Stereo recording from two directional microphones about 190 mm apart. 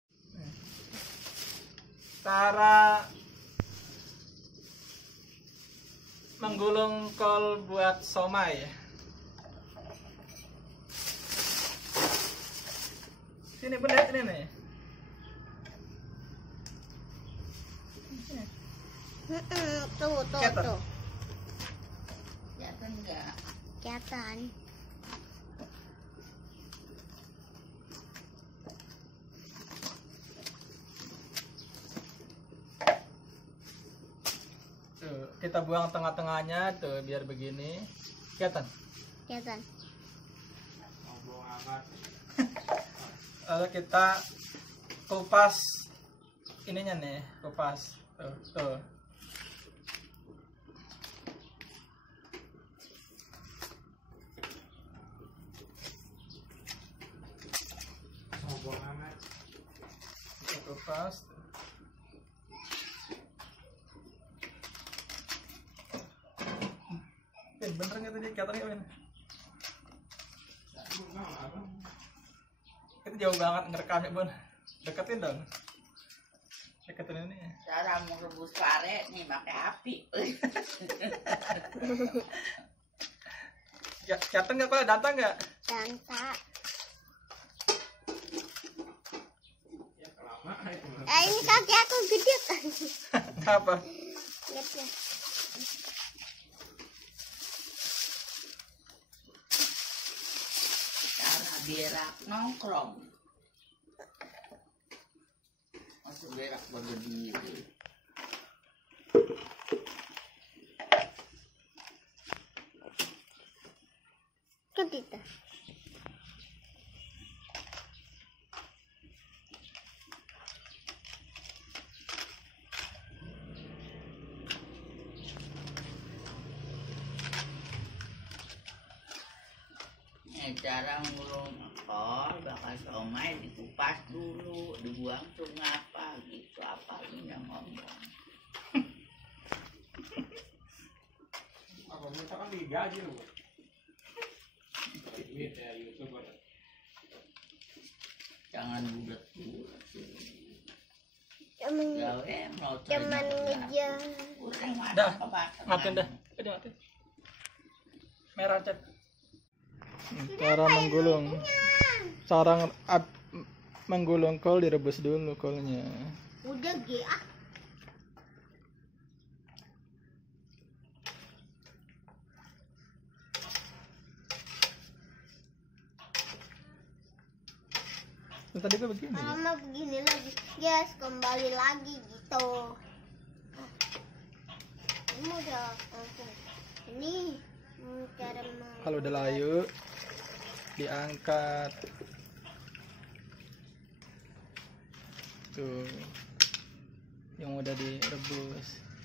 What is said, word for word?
Cara menggulung kol buat somai. Sini benda ini nih. Tuh, tuh, tuh. Kelihatan enggak? Kelihatan. Tuh, kita buang tengah-tengahnya tuh biar begini. Kelihatan? Kelihatan. Lalu kita kupas ininya nih, kupas. Tuh, tuh. Kita kupas. Eh, bener nggak tadi kelihatannya Ben? Itu jauh banget ngerekamnya Bon. Deketin dong. Deketin ini. Cara merebus pare nih pakai api. Ya, kelihatan nggak Pak? Danta nggak? Danta. Ya kelamaan itu. Eh ini kaki aku gede. Apa? Lihat ya. Berak nongkrong, masuk berak berdiri. Kedita. Cara ngulung kol bakal somai dikupas dulu, dibuang tuh ngapa gitu, apa ini yang ngomong. Apa misalkan digaji lu? Duit ya YouTuber. Jangan bulat dulu. Gawe mau cuman ngejar. Dah, matiin dah. Udah matiin. Merah cat. Cara menggulung, cara menggulung kol direbus dulu kolnya. Udah G ah. Tadi kok begini? Sama begini lagi, guys, kembali lagi gitu. Ini udah langsung. Ini cara kalau udah layu diangkat tuh yang udah direbus.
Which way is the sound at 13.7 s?
5° right (ahead or behind).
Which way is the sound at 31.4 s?
Centre (ahead or behind).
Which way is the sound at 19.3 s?
Centre (ahead or behind).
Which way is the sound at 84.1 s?
5° right (ahead or behind).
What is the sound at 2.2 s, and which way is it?
Music, 10° right (ahead or behind).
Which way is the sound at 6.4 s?
5° right (ahead or behind).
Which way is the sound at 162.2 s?
Centre (ahead or behind).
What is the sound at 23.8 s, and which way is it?
A child's voice, centre (ahead or behind).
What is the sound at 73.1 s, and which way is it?
Speech, centre (ahead or behind).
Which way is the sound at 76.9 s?
Centre (ahead or behind).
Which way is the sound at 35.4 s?
5° right (ahead or behind).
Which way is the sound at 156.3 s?
45° right (ahead or behind).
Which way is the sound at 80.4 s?
Centre (ahead or behind).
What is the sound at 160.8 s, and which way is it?
Speech, centre (ahead or behind).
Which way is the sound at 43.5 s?
Centre (ahead or behind).